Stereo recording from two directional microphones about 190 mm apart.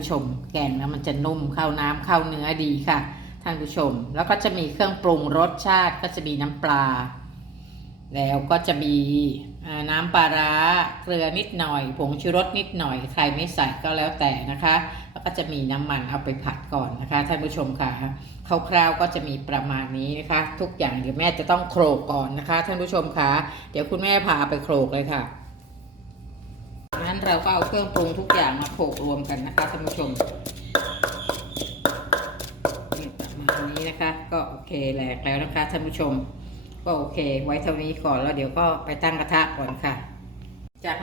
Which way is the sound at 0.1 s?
20° right (ahead or behind).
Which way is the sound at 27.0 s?
50° left (ahead or behind).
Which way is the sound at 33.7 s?
50° left (ahead or behind).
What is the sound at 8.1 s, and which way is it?
A woman's voice, 25° right (ahead or behind).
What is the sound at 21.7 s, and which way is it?
A woman's voice, 25° right (ahead or behind).